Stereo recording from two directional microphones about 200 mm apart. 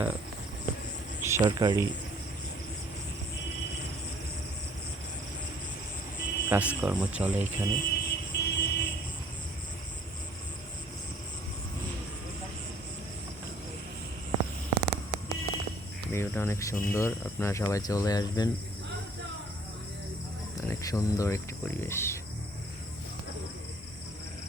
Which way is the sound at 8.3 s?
60° left (ahead or behind).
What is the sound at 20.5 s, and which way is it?
Speech, 15° left (ahead or behind).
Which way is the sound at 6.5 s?
5° right (ahead or behind).